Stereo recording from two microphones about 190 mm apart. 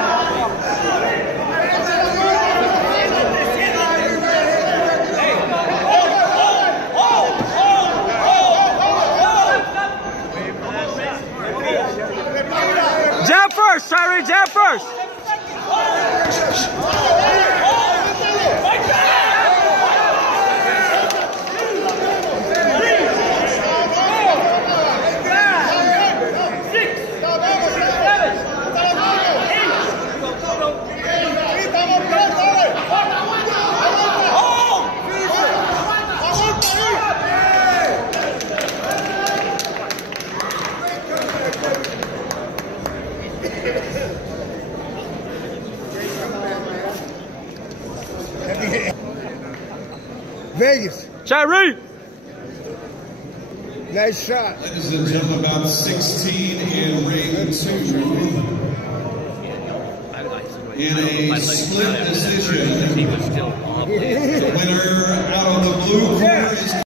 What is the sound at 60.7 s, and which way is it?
A man's voice, 55° left (ahead or behind).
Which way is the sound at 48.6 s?
50° right (ahead or behind).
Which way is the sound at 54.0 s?
55° left (ahead or behind).